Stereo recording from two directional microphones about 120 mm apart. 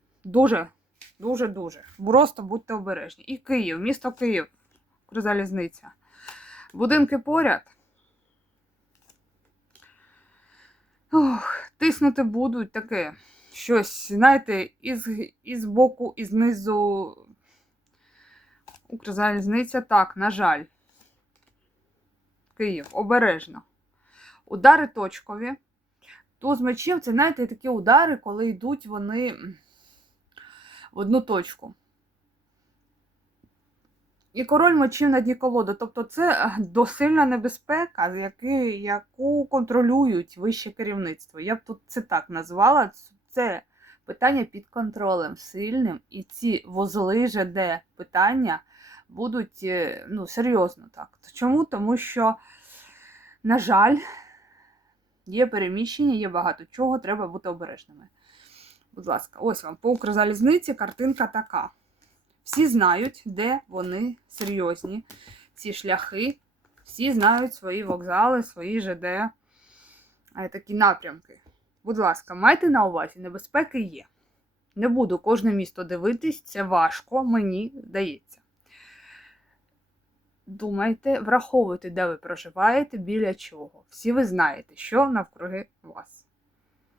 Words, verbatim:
Дуже, дуже-дуже. Просто будьте обережні. І Київ, місто Київ, Укрзалізниця. Будинки поряд. Ох, тиснути будуть таке. Щось, знаєте, із, із боку, із низу. Укрзалізниця, так, на жаль. Київ, обережно. Удари точкові. Туз мечів, це, знаєте, такі удари, коли йдуть вони в одну точку. І король мечів на дні колоди. Тобто це досильна небезпека, які, яку контролюють вище керівництво. Я б тут це так назвала. Це питання під контролем сильним. І ці вузли ЖД питання будуть, ну, серйозно так. Чому? Тому що, на жаль, є переміщення, є багато чого, треба бути обережними. Будь ласка, ось вам по Укрзалізниці картинка така. Всі знають, де вони серйозні, ці шляхи. Всі знають свої вокзали, свої ЖД, такі напрямки. Будь ласка, майте на увазі, небезпеки є. Не буду кожне місто дивитись, це важко, мені здається. Думайте, враховуйте, де ви проживаєте, біля чого. Всі ви знаєте, що навкруги вас.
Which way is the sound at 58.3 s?
55° right (ahead or behind).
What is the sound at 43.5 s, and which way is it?
Speech, 25° right (ahead or behind).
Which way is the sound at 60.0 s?
55° right (ahead or behind).